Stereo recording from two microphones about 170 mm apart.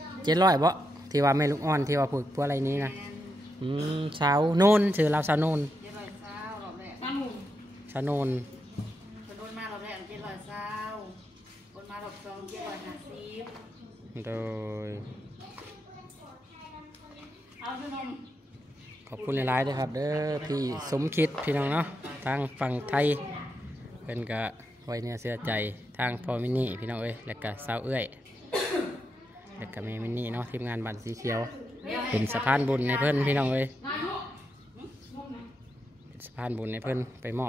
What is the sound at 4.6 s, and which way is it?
Speech, 10° right (ahead or behind).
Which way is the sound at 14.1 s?
15° right (ahead or behind).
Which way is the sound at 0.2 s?
25° right (ahead or behind).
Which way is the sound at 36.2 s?
10° right (ahead or behind).